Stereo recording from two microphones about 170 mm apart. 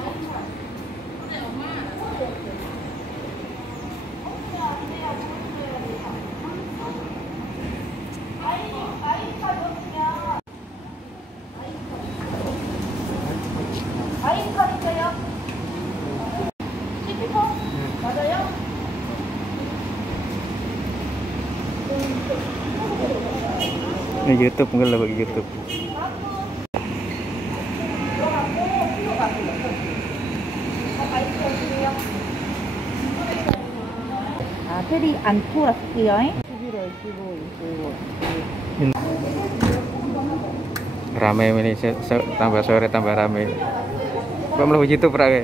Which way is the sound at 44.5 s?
Centre (ahead or behind).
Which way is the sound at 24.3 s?
15° left (ahead or behind).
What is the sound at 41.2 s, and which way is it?
Speech, centre (ahead or behind).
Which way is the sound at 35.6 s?
20° left (ahead or behind).